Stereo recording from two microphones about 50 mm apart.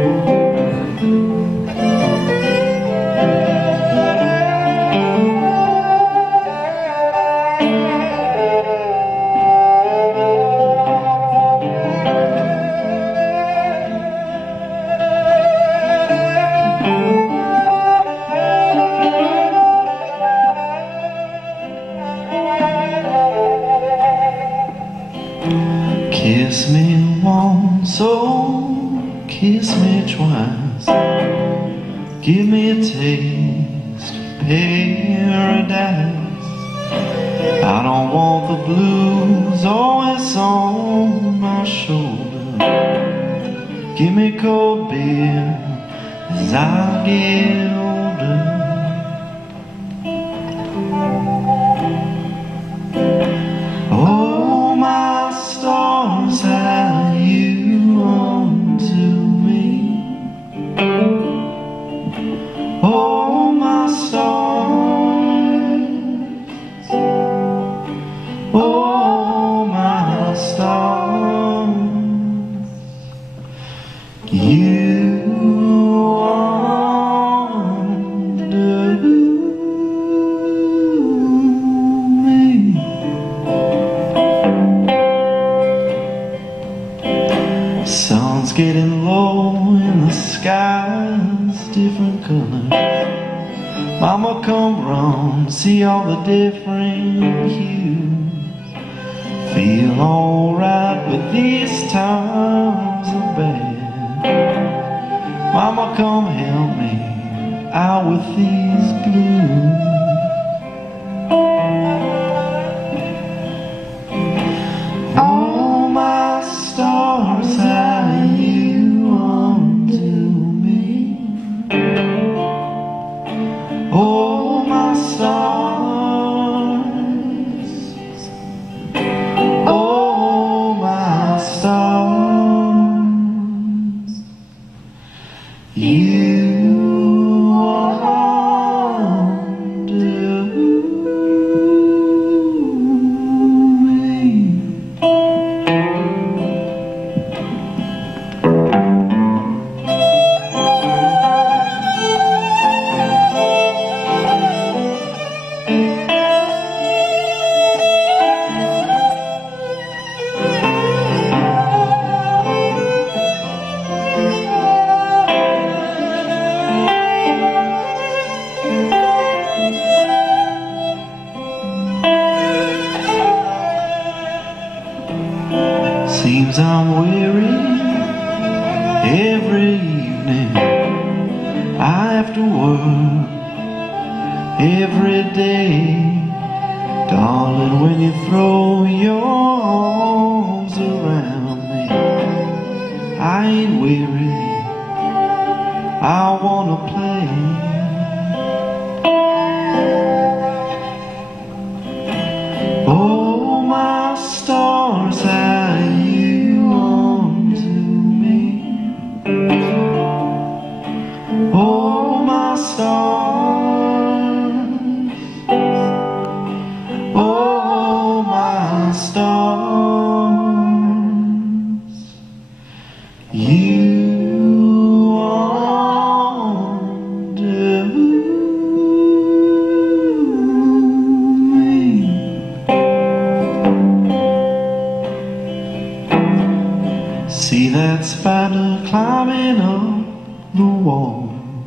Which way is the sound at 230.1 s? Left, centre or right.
Centre.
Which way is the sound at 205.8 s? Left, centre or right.
Centre.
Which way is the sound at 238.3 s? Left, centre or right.
Right.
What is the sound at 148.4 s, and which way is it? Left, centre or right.
Music, right.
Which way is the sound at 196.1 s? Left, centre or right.
Centre.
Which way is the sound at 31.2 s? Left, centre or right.
Centre.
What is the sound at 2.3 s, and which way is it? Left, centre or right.
Music, centre.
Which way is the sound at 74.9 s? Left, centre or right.
Right.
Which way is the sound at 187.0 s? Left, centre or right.
Right.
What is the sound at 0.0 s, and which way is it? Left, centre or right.
Music, centre.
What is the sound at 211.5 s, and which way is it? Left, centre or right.
Music, right.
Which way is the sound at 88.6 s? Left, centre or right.
Centre.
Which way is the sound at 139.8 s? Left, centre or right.
Right.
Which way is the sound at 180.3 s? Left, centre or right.
Right.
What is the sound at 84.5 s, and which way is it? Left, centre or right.
Music, centre.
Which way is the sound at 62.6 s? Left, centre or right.
Right.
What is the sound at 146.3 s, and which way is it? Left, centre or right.
Music, centre.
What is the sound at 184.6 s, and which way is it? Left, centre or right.
Music, right.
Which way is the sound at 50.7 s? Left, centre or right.
Centre.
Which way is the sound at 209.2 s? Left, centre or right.
Centre.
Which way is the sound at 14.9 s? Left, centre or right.
Right.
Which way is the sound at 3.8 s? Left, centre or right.
Centre.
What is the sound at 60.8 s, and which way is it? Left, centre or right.
Music, centre.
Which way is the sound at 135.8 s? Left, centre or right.
Right.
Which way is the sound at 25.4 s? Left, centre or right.
Right.